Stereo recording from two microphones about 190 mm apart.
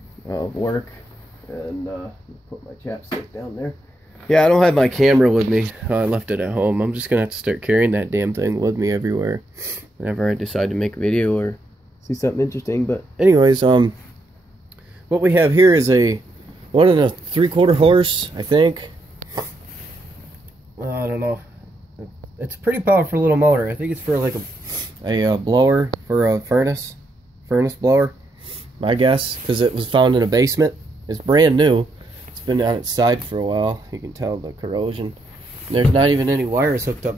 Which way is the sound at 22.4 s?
10° right (ahead or behind).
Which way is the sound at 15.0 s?
10° right (ahead or behind).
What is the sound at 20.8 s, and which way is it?
Speech, 10° right (ahead or behind).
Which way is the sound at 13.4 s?
25° right (ahead or behind).